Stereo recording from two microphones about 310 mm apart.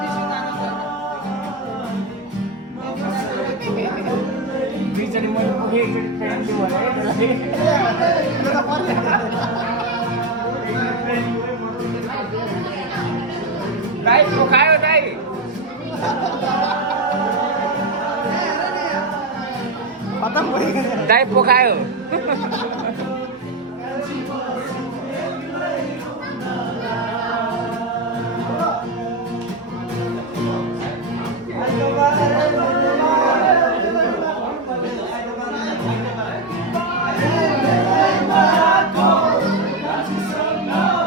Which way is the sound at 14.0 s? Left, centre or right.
Right.